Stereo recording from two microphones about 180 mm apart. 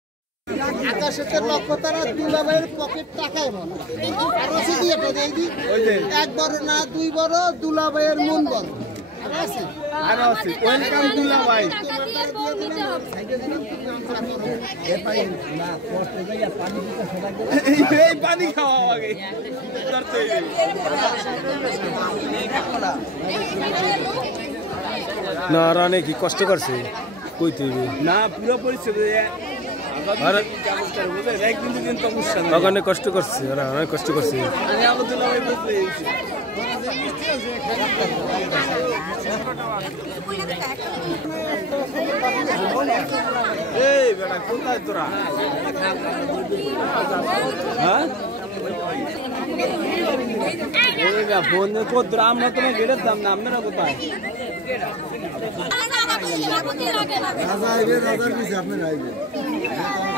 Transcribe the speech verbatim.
আকাশেতে লক্ষ্য তারা দুলাভাইয়ের পকেট টাকায় বড় আর রসিদ এটা দেই দি এক বড় না দুই বড় দুলাভাইয়ের মন বড় আছে আর আছে ওয়েলকাম দুলাভাই এই পানি না কষ্ট যাইয়া পানি দিতে সবাই এই পানি খাওয়া আগে করতে না রানে কি কষ্ট করছে কইতে না পুরো পরিস্থিতি ওখানে কষ্ট করছে ওরা অনেক কষ্ট করছে কোথায় তোরা ফোন কোথায় আমরা তোমার গেটের দাম না আপনারা কোথায় রাজা আইবে রাজার পিছে আপনারা আইবে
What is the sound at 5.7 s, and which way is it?
Speech, 90° right.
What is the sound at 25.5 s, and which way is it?
Speech, 20° left (ahead or behind).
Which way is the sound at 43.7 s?
40° left (ahead or behind).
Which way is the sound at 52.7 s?
55° right (ahead or behind).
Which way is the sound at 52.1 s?
40° right (ahead or behind).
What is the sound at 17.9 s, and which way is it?
A man's voice, 70° right (ahead or behind).